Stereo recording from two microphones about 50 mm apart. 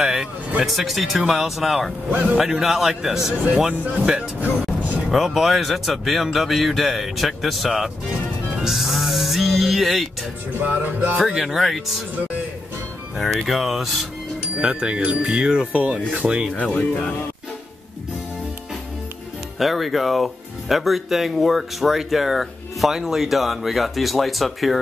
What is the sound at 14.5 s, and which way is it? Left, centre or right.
Speech, right.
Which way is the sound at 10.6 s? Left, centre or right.
Right.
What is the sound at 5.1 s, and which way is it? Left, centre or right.
Speech, centre.